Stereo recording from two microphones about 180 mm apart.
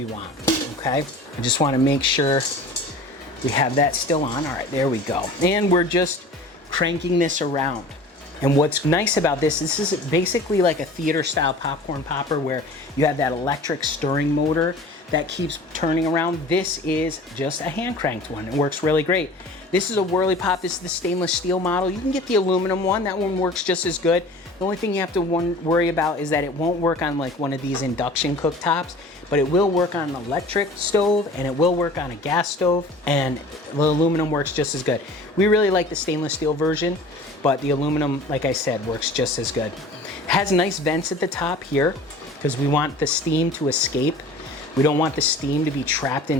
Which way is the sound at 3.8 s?
35° left (ahead or behind).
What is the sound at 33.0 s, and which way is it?
A woman's voice, 5° left (ahead or behind).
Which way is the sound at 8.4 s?
20° left (ahead or behind).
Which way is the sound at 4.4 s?
20° left (ahead or behind).